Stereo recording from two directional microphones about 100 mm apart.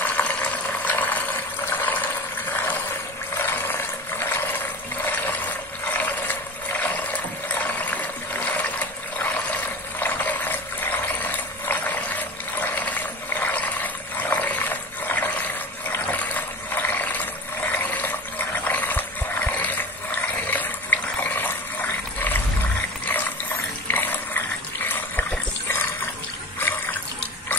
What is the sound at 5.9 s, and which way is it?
Mechanisms, 15° left (ahead or behind).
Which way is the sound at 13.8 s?
15° left (ahead or behind).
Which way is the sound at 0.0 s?
15° left (ahead or behind).